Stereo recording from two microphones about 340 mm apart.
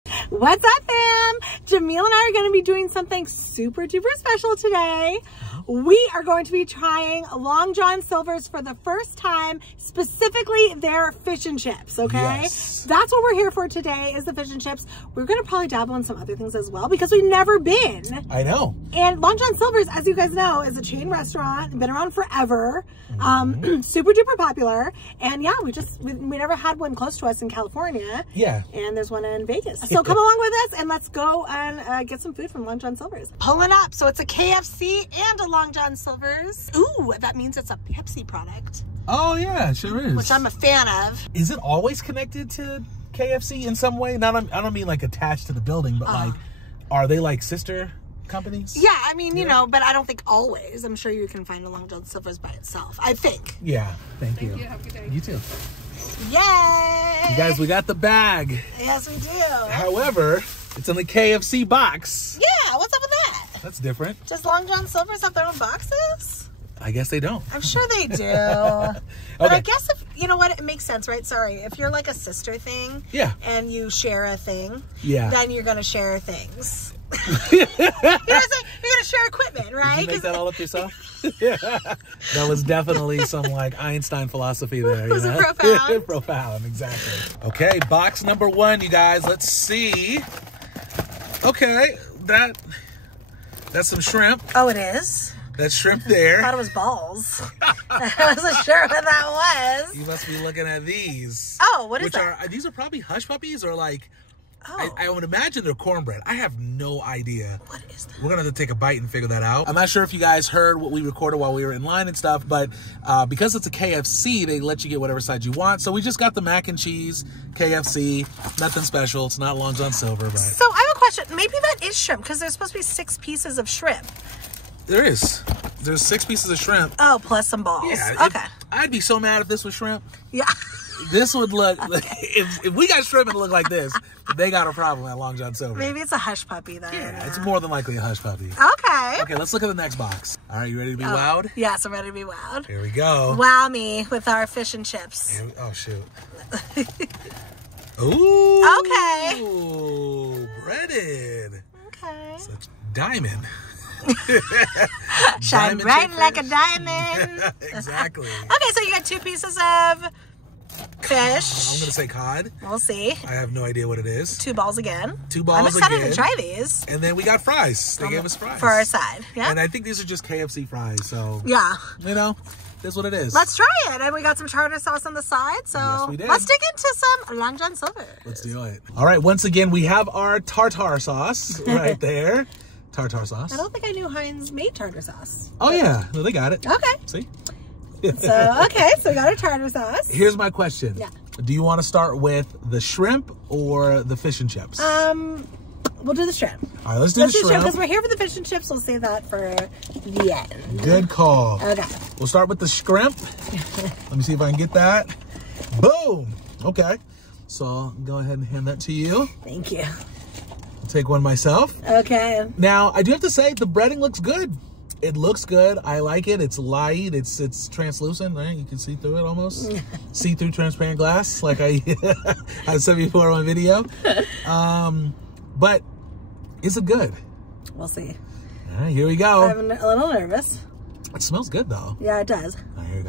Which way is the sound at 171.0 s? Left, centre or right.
Centre.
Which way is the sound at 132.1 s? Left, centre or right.
Left.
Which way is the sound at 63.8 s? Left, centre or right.
Centre.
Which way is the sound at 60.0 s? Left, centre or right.
Centre.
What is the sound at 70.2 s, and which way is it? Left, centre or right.
Speech, centre.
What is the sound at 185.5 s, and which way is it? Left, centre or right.
Speech, centre.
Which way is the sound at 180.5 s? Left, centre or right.
Centre.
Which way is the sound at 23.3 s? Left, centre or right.
Centre.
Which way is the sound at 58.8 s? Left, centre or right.
Centre.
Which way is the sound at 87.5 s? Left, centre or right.
Left.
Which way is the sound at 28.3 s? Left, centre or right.
Centre.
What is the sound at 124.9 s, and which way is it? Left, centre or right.
Speech, left.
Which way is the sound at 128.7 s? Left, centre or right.
Left.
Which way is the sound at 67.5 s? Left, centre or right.
Centre.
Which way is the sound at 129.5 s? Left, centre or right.
Centre.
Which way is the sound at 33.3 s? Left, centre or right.
Left.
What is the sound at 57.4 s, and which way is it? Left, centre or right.
Speech, centre.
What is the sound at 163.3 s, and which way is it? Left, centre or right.
Speech, left.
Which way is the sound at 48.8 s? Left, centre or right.
Left.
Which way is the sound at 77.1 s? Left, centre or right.
Centre.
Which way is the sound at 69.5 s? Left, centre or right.
Centre.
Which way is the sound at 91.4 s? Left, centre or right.
Left.